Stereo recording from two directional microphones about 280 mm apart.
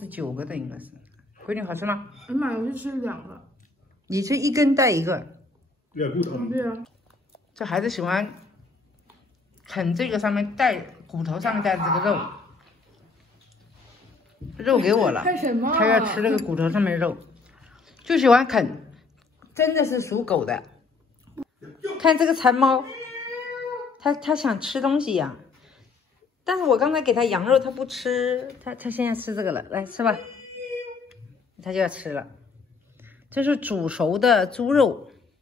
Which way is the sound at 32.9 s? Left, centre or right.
Centre.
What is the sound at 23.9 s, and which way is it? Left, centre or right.
A woman's voice, centre.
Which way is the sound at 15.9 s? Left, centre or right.
Centre.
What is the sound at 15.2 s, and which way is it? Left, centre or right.
A woman's voice, right.